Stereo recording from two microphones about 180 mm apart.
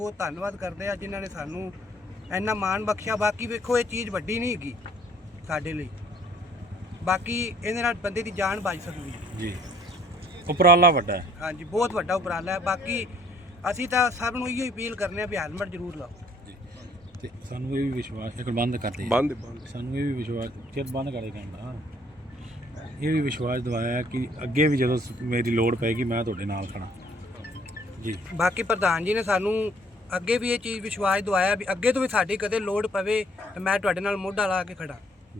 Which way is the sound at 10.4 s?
55° right (ahead or behind).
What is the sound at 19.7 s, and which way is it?
Speech, 55° right (ahead or behind).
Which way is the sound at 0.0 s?
15° right (ahead or behind).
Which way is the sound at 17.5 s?
55° right (ahead or behind).